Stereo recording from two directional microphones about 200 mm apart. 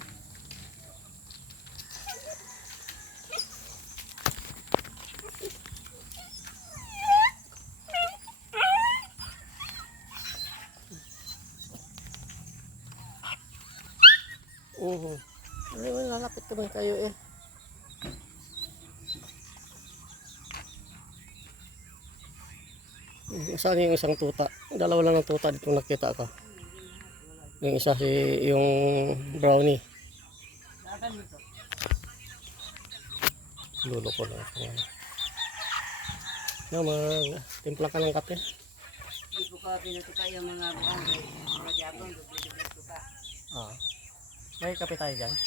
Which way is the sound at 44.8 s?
15° right (ahead or behind).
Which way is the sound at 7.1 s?
15° right (ahead or behind).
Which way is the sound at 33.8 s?
25° right (ahead or behind).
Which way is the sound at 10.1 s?
15° right (ahead or behind).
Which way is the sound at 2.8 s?
35° left (ahead or behind).